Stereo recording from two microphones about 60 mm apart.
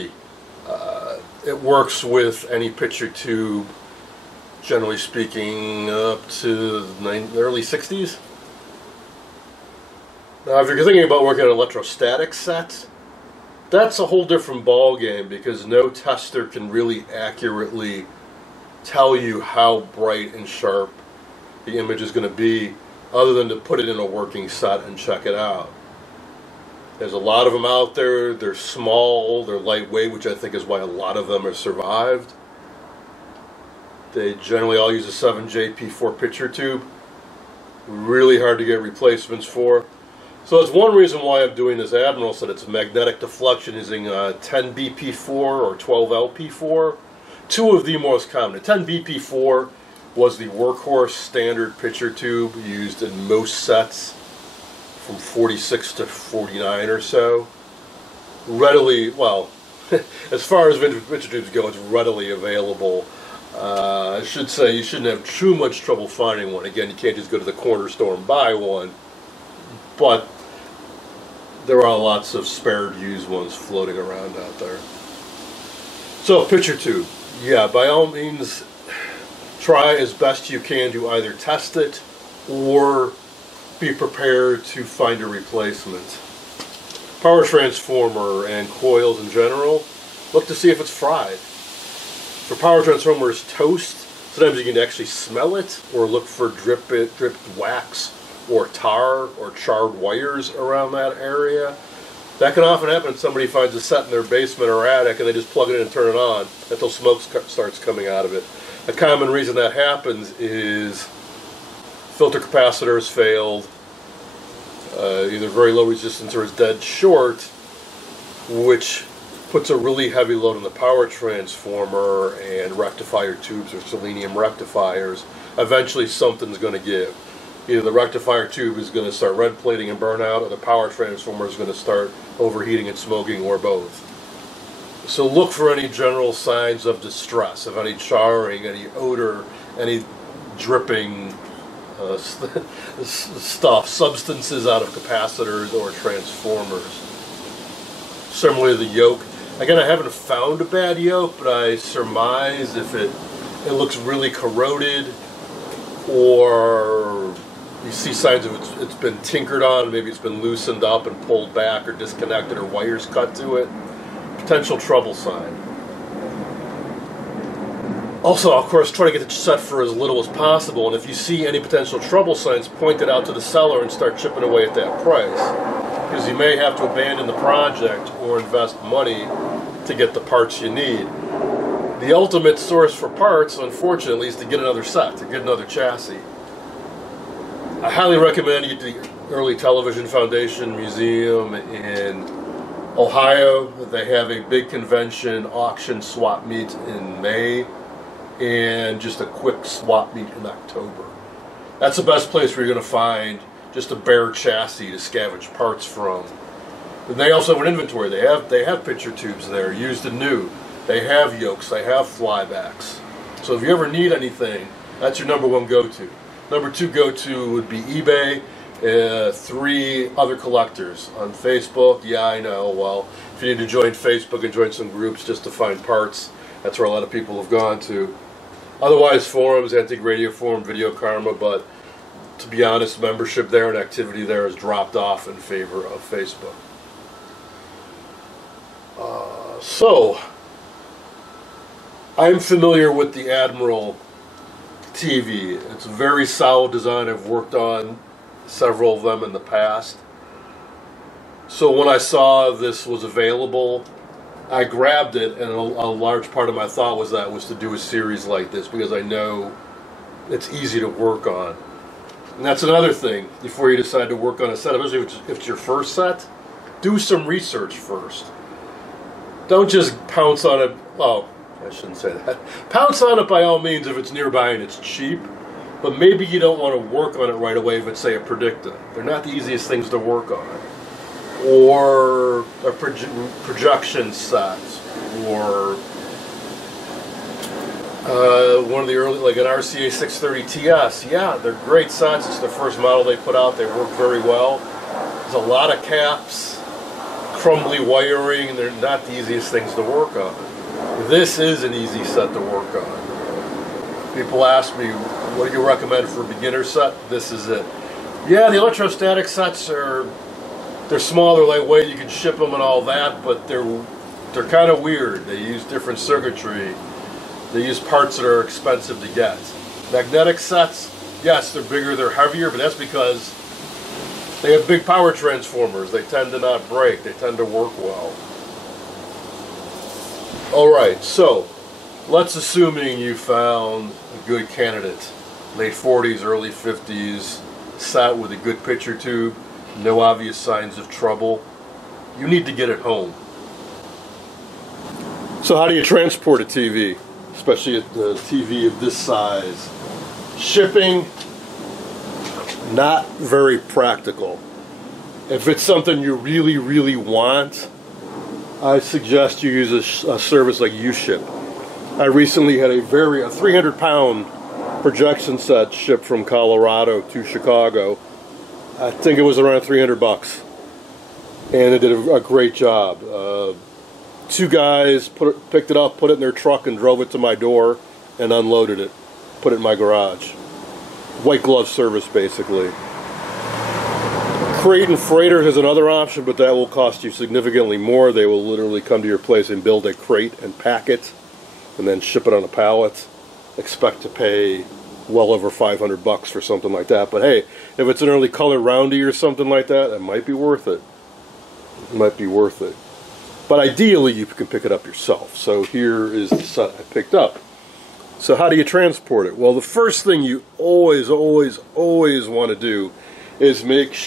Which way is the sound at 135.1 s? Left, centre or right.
Centre.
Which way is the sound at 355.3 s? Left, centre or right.
Right.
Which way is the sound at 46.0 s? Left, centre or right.
Centre.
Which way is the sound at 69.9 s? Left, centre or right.
Centre.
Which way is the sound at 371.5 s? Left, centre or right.
Right.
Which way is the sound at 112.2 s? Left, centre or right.
Centre.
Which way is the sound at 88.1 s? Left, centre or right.
Centre.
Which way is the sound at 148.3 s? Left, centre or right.
Centre.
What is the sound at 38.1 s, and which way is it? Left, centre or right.
Speech, centre.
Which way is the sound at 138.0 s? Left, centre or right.
Centre.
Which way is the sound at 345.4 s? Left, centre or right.
Right.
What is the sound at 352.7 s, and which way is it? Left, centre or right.
Speech, right.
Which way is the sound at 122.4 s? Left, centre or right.
Centre.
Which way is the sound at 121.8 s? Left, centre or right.
Centre.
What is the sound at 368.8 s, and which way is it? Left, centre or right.
Speech, right.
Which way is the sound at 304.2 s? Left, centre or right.
Centre.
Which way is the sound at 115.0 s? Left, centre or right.
Centre.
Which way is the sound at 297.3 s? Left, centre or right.
Centre.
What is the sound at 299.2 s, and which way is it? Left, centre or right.
Speech, centre.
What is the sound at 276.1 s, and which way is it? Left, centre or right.
A man's voice, centre.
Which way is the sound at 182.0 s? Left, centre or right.
Centre.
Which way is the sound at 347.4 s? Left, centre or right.
Right.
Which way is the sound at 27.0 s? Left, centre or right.
Centre.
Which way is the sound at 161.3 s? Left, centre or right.
Centre.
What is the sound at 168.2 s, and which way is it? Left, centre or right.
Speech, centre.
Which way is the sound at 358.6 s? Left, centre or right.
Right.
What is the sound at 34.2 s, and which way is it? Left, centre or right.
Speech, centre.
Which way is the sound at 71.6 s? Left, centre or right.
Centre.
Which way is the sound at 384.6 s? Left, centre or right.
Right.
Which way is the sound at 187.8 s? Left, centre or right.
Centre.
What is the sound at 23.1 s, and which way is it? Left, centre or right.
Speech, centre.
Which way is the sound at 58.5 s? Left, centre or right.
Centre.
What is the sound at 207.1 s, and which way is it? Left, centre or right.
Speech, centre.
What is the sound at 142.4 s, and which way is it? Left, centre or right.
Speech, centre.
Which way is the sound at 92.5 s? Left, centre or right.
Centre.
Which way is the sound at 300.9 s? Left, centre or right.
Centre.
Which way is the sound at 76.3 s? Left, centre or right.
Centre.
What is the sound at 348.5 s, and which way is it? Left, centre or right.
Speech, centre.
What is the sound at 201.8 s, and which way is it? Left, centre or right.
Speech, centre.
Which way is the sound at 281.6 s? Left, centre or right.
Centre.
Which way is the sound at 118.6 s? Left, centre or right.
Centre.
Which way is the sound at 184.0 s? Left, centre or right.
Centre.